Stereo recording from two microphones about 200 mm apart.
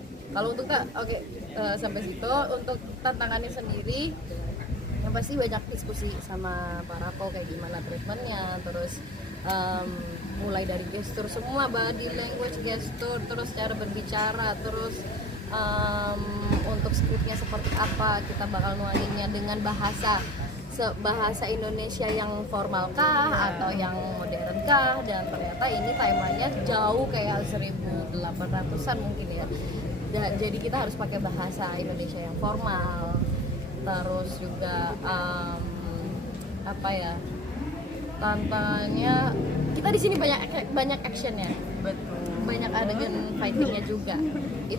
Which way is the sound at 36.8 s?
20° right (ahead or behind).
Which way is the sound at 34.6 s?
20° right (ahead or behind).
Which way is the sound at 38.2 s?
20° right (ahead or behind).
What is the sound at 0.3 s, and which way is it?
A woman's voice, 20° right (ahead or behind).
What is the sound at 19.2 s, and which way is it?
A woman's voice, 20° right (ahead or behind).